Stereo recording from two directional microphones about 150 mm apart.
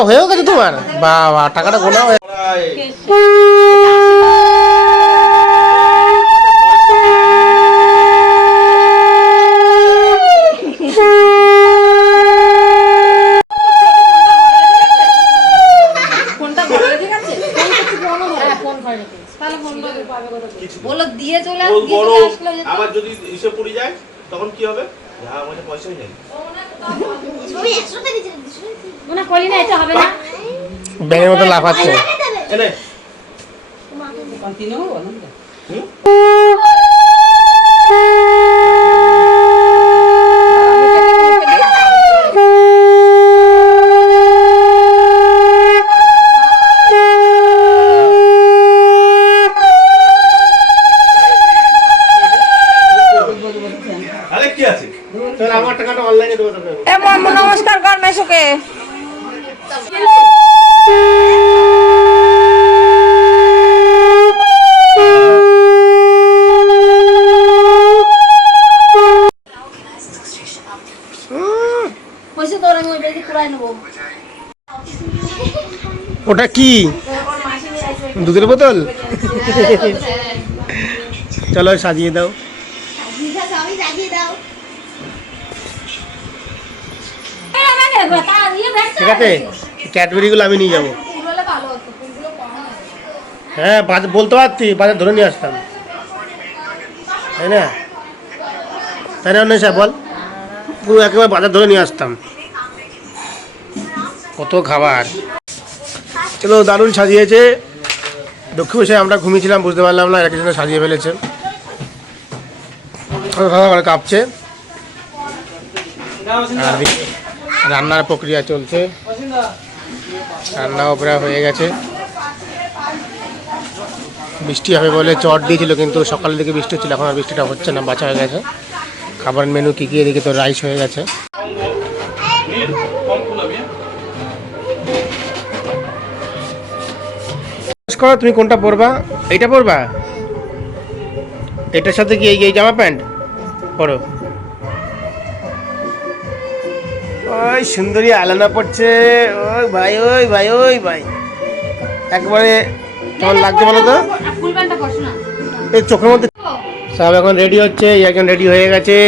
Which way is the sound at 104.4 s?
Centre (ahead or behind).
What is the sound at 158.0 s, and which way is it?
Speech, 15° left (ahead or behind).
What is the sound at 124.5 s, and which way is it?
A man's voice, centre (ahead or behind).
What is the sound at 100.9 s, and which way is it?
A man's voice, centre (ahead or behind).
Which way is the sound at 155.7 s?
20° left (ahead or behind).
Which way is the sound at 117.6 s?
Centre (ahead or behind).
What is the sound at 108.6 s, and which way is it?
A man's voice, centre (ahead or behind).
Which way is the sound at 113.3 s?
5° right (ahead or behind).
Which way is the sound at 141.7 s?
Centre (ahead or behind).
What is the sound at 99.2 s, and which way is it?
A man's voice, 5° right (ahead or behind).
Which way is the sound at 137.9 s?
5° left (ahead or behind).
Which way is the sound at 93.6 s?
5° right (ahead or behind).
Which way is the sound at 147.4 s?
15° left (ahead or behind).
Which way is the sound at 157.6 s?
45° left (ahead or behind).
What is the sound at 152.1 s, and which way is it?
Speech, 15° left (ahead or behind).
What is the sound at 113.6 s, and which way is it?
A man's voice, centre (ahead or behind).